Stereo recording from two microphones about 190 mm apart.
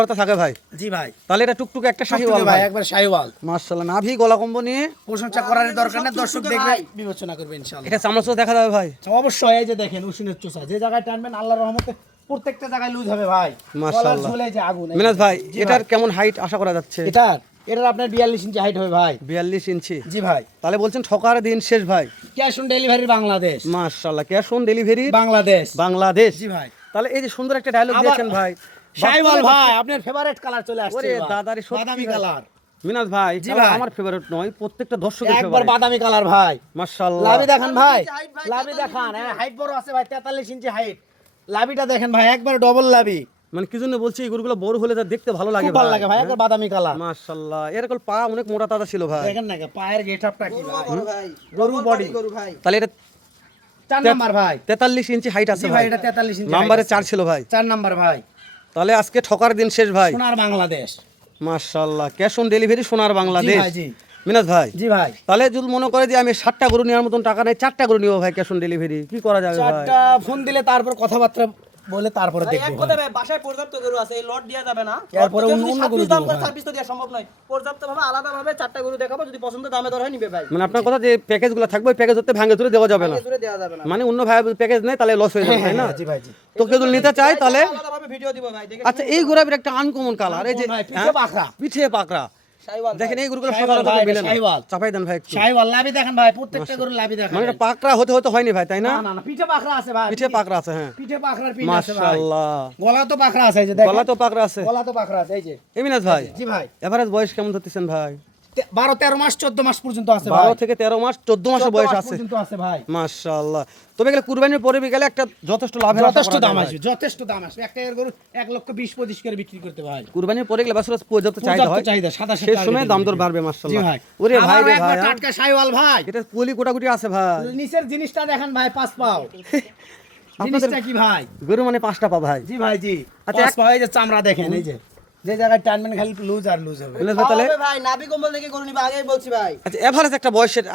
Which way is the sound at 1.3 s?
5° right (ahead or behind).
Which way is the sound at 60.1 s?
45° right (ahead or behind).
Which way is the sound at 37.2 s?
20° right (ahead or behind).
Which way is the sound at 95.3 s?
45° right (ahead or behind).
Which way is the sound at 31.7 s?
45° right (ahead or behind).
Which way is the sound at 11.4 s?
20° left (ahead or behind).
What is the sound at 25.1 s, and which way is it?
A man's voice, 30° right (ahead or behind).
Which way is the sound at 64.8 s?
15° right (ahead or behind).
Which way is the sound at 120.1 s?
10° right (ahead or behind).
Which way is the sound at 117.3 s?
50° right (ahead or behind).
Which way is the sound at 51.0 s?
15° left (ahead or behind).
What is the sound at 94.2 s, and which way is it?
Speech, 30° right (ahead or behind).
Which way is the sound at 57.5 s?
50° right (ahead or behind).